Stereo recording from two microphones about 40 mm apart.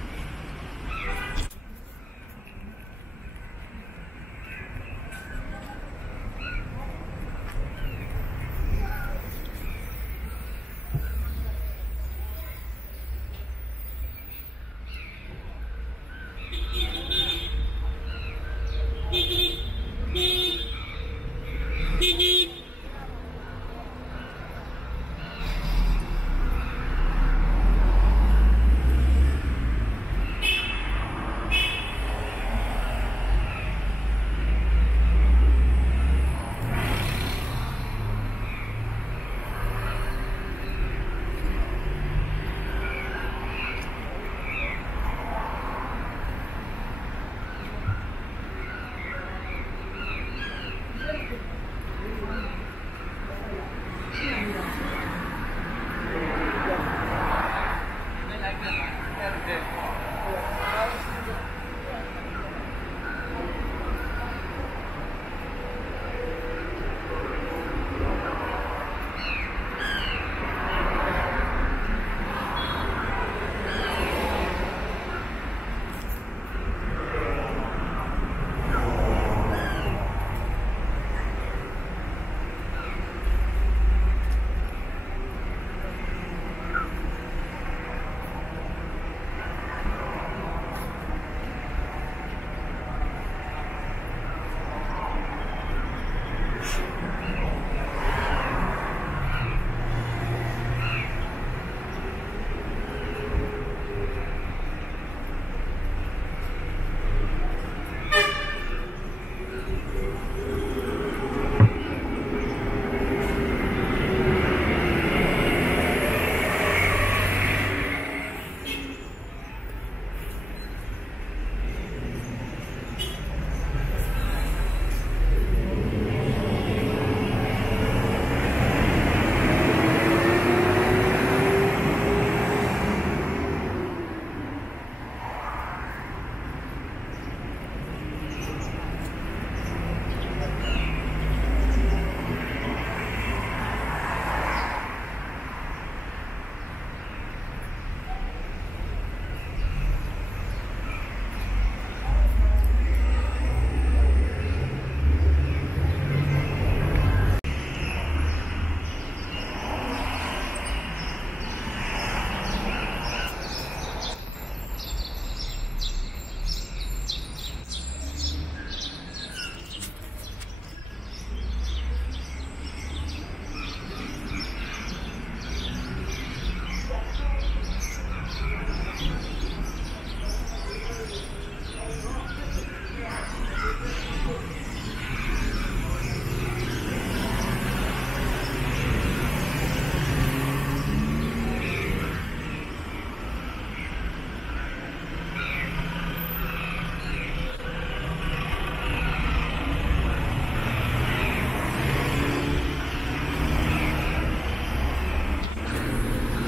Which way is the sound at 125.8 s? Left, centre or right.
Centre.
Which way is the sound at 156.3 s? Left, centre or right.
Left.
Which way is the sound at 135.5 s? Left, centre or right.
Right.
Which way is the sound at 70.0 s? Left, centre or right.
Centre.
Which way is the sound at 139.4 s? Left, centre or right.
Centre.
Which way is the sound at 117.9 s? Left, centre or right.
Right.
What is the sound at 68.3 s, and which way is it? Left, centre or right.
Vehicle, centre.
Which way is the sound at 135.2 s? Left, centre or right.
Centre.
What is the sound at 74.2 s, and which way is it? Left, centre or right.
Vehicle, centre.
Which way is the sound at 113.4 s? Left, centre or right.
Centre.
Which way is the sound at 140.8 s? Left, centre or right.
Centre.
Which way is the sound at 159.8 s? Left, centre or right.
Right.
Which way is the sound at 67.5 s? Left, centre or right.
Centre.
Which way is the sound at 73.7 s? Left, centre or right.
Centre.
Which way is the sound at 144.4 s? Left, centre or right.
Centre.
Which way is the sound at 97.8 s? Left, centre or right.
Centre.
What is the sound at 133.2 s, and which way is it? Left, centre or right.
Vehicle, centre.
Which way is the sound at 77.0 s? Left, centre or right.
Centre.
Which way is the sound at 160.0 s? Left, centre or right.
Centre.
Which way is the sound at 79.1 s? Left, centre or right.
Centre.